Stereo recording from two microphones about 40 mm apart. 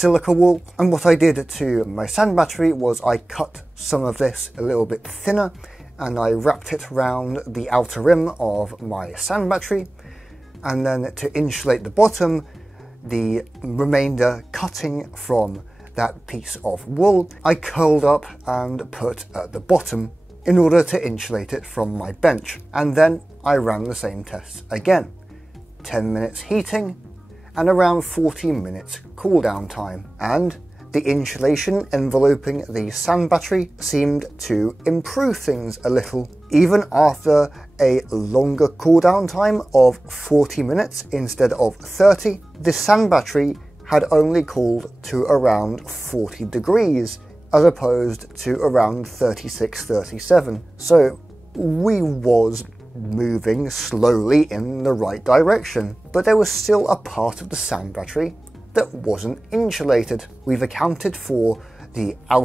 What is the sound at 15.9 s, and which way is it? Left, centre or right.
Speech, centre.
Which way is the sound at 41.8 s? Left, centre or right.
Centre.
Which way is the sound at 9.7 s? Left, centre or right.
Centre.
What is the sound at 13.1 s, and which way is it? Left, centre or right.
Speech, centre.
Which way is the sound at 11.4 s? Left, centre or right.
Centre.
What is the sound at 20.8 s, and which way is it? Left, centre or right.
Speech, centre.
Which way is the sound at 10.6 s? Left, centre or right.
Centre.